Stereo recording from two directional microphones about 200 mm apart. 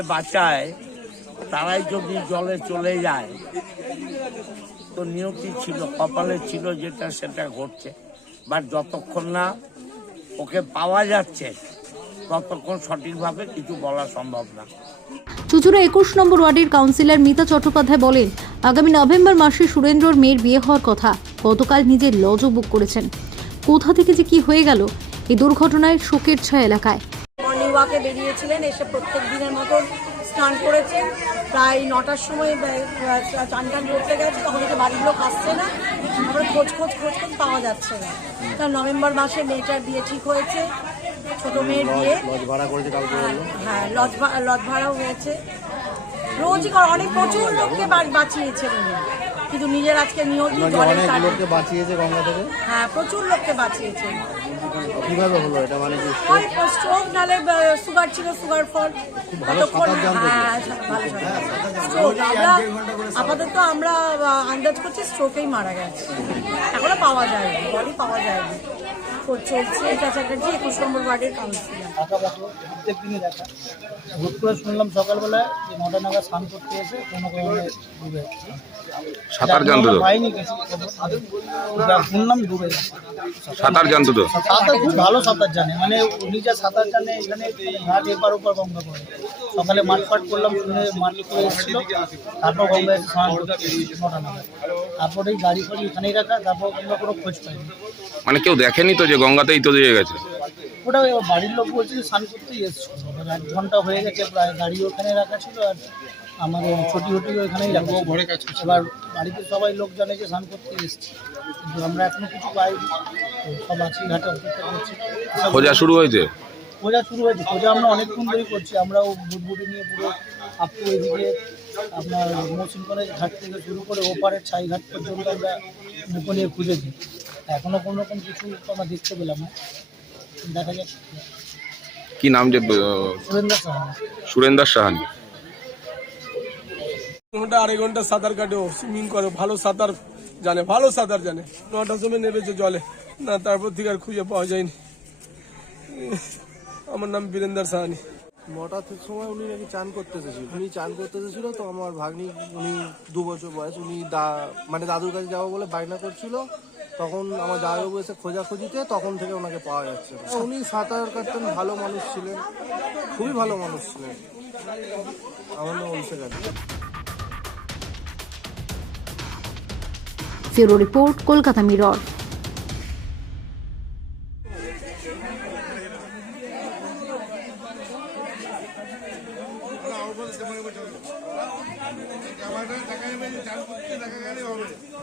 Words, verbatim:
বাঁচায় তারাই যদি জলে চলে যায় তো নিয়তি ছিল, কপালে ছিল যেটা সেটা ঘটছে। বাট যতক্ষণ না ওকে পাওয়া যাচ্ছে ততক্ষণ সঠিকভাবে কিছু বলা সম্ভব না। চুচুড়া একুশ নম্বর ওয়ার্ডের কাউন্সিলর মিতা চট্টোপাধ্যায় বলেন, আগামী নভেম্বর মাসে সুরেন্দ্রর মেয়ের বিয়ে হওয়ার কথা। গতকাল নিজের লজও বুক করেছেন। কোথা থেকে যে কি হয়ে গেল এই দুর্ঘটনায় শোকের ছায়া এলাকায়। মর্নিং ওয়াকে বেরিয়েছিলেন, এসে প্রত্যেক দিনের মতন স্নান করেছেন। প্রায় নটার সময় চান টান করতে গেছে, তখন হচ্ছে বাড়ির লোক আসছে না, তারপরে খোঁজ খোঁজ খোঁজ খোঁজ পাওয়া যাচ্ছে না। তার নভেম্বর মাসে মেয়েটার বিয়ে ঠিক হয়েছে, ছোট মেয়ের বিয়ে। হ্যাঁ, লজ লজ ভাড়াও হয়েছে। রোজই অনেক প্রচুর লোককে বাঁচিয়েছেন কিন্তু নিজের আজকে নিয়তি জলের বাঁচিয়েছে গঙ্গা থেকে। হ্যাঁ, প্রচুর লোককে বাঁচিয়েছেন। কিভাবে হলো এটা? মানে ওই স্ট্রোক নালে সুগার ছিল, সুগার ফল। হ্যাঁ, স্ট্রোক। আমরা আপাতত আমরা আন্দাজ করছি স্ট্রোকেই মারা গেছে। এখনো পাওয়া যায়নি, বডি পাওয়া যায়নি। চলছে এটা চ্যাটার্জি একুশ নম্বর ওয়ার্ডের কাউন্সিলর। প্রত্যেক দিনই দেখা হুট করে শুনলাম সকালবেলায় যে নটা নাগাদ স্নান করতে এসে কোনো কারণে ডুবে সাঁতার জানতো তো পাইনি কিছু, শুনলাম ডুবে সাঁতার জানতো তো। সাঁতার খুব ভালো সাঁতার জানে, মানে উনি যা সাঁতার জানে এখানে ঘাট এপার ওপার গঙ্গা পড়ে। সকালে মাঠ ফাট করলাম, শুনে মাঠ করে এসেছিল, তারপর গঙ্গায় স্নান করতে নটা নাগাদ। তারপর এই গাড়ি ফাড়ি এখানেই রাখা, তারপর গঙ্গা কোনো খোঁজ পাইনি। মানে কেউ দেখেনি তো যে গঙ্গাতেই তো দিয়ে গেছে? ওটা বাড়ির লোক বলছে যে স্নান করতেই এসেছিল, এক ঘন্টা হয়ে গেছে প্রায়। গাড়ি ওখানে রাখা ছিল আর আমাদের ছুটি হটি ওখানেই রাখবো ঘরে কাজ করছে। এবার বাড়িতে সবাই লোক জানে যে স্নান করতে এসেছে, কিন্তু আমরা এখনো কিছু পাইনি। সব আছি ঘাটে অপেক্ষা করছি। খোঁজা শুরু হয়েছে? খোঁজা শুরু হয়েছে। খোঁজা আমরা অনেকক্ষণ ধরেই করছি। আমরাও বুটবুটি নিয়ে পুরো আপু এদিকে আপনার মৌসুম কলেজ ঘাট থেকে শুরু করে ওপারের ছাই ঘাট পর্যন্ত আমরা বুকো নিয়ে খুঁজেছি। এখনো কোনো রকম কিছু আমরা দেখতে পেলাম না। দেখা যাচ্ছে। কি নাম? যে সুরেন্দ্র সাহানি। সুরেন্দ্র সাহানি। ঘন্টা আড়াই ঘন্টা সাঁতার কাটে, সুইমিং করে, ভালো সাঁতার জানে, ভালো সাঁতার জানে। নটার সময় নেমেছে জলে না, তারপর থেকে আর খুঁজে পাওয়া যায়নি। আমার নাম বীরেন্দ্র সাহানি। নটার সময় উনি নাকি চান করতে এসেছিল। উনি চান করতে এসেছিল তো আমার ভাগ্নি, উনি দু বছর বয়স, উনি দা মানে দাদুর কাছে যাবো বলে বায়না করছিল। তখন আমার দাদাবাবু এসে খোঁজাখুঁজিতে তখন থেকে ওনাকে পাওয়া যাচ্ছে। উনি সাঁতার কাটতেন, ভালো মানুষ ছিলেন, খুবই ভালো মানুষ ছিলেন। আমার নাম অভিষেক। ফেরো রিপোর্ট, কলকাতা মিরর।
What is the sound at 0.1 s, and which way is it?
Speech, 10° right (ahead or behind).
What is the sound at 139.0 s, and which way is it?
A man's voice, 25° right (ahead or behind).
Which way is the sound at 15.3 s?
20° right (ahead or behind).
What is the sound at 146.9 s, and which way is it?
Speech, 10° right (ahead or behind).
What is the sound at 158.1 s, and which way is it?
Speech, 10° right (ahead or behind).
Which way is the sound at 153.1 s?
10° right (ahead or behind).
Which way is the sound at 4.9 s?
10° right (ahead or behind).